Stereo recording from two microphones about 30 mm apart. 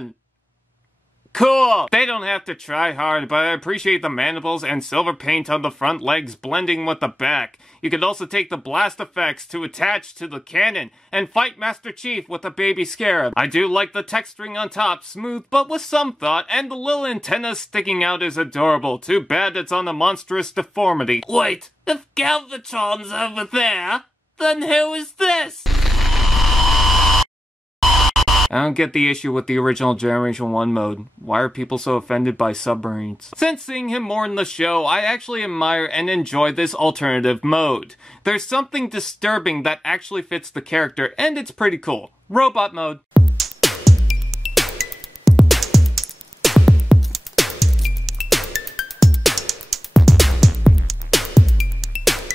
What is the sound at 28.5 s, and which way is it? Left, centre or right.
Speech, centre.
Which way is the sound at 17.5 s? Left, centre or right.
Left.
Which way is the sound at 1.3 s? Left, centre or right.
Centre.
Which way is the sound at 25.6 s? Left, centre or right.
Centre.